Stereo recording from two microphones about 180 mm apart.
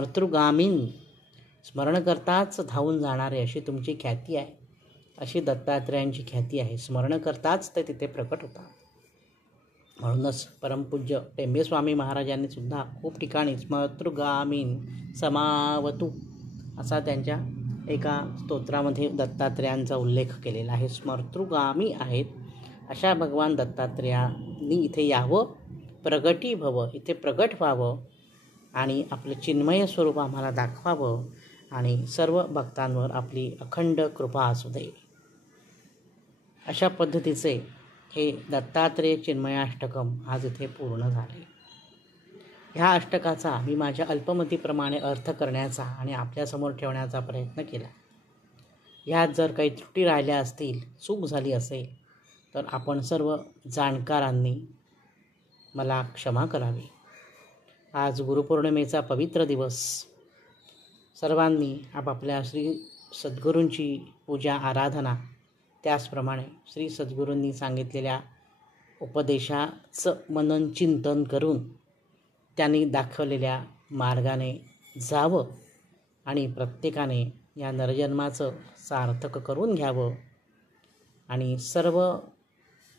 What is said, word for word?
भर्तृगामीन स्मरण करताच धावून जाणारे अशी तुमची ख्याती आहे, अशी दत्तात्रेयांची ख्याती आहे. स्मरण करताच ते तिथे प्रकट होतात. म्हणूनच परमपूज्य टेंबे स्वामी महाराजांनी सुद्धा खूप ठिकाणी स्मर्तृगामीन समावतू असा त्यांच्या एका स्तोत्रामध्ये दत्तात्रेयांचा उल्लेख केलेला आहे. स्मर्तृगामी आहेत अशा भगवान दत्तात्रेयांनी इथे यावं, प्रगटी भव, इथे प्रगट व्हावं आणि आपलं चिन्मय स्वरूप आम्हाला दाखवावं आणि सर्व भक्तांवर आपली अखंड कृपा असू दे. अशा पद्धतीचे हे दत्तात्रेय चिन्मयाष्टकम आज इथे पूर्ण झाले. ह्या अष्टकाचा मी माझ्या अल्पमतीप्रमाणे अर्थ करण्याचा आणि आपल्यासमोर ठेवण्याचा प्रयत्न केला. ह्यात जर काही त्रुटी राहिल्या असतील, चूक झाली असेल तर आपण सर्व जाणकारांनी मला क्षमा करावी. आज गुरुपौर्णिमेचा पवित्र दिवस. सर्वांनी आपापल्या श्री सद्गुरूंची पूजा आराधना, त्याचप्रमाणे श्री सद्गुरूंनी सांगितलेल्या उपदेशाचं मनन चिंतन करून त्यांनी दाखवलेल्या मार्गाने जावं आणि प्रत्येकाने या नरजन्माचं सार्थक करून घ्यावं आणि सर्व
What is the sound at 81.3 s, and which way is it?
A man's voice, 5° left (ahead or behind).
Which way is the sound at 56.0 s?
5° left (ahead or behind).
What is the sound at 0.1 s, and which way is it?
Speech, 10° left (ahead or behind).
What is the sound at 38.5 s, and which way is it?
Speech, 10° left (ahead or behind).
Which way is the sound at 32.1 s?
10° left (ahead or behind).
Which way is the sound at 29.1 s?
10° left (ahead or behind).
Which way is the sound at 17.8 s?
50° left (ahead or behind).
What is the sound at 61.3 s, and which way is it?
Speech, 5° left (ahead or behind).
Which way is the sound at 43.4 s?
10° left (ahead or behind).